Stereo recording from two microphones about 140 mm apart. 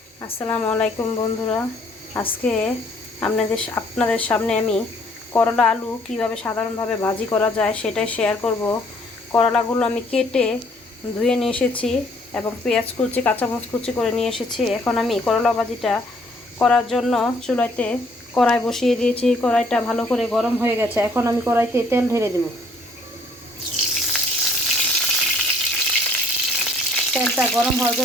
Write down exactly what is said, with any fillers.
আসসালামু আলাইকুম বন্ধুরা, আজকে আপনাদের আপনাদের সামনে আমি করলা আলু কিভাবে সাধারণভাবে ভাজি করা যায় সেটাই শেয়ার করব। করলাগুলো আমি কেটে ধুয়ে নিয়ে এসেছি এবং পেঁয়াজ কুচি কাঁচামরিচ কুচি করে নিয়ে এসেছি। এখন আমি করলা ভাজিটা করার জন্য চুলাতে কড়াই বসিয়ে দিয়েছি। কড়াইটা ভালো করে গরম হয়ে গেছে। এখন আমি কড়াইতে তেল ঢেলে দেব। তেলটা গরম হওয়ার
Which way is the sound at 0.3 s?
15° left (ahead or behind).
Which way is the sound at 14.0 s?
5° left (ahead or behind).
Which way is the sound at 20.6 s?
15° right (ahead or behind).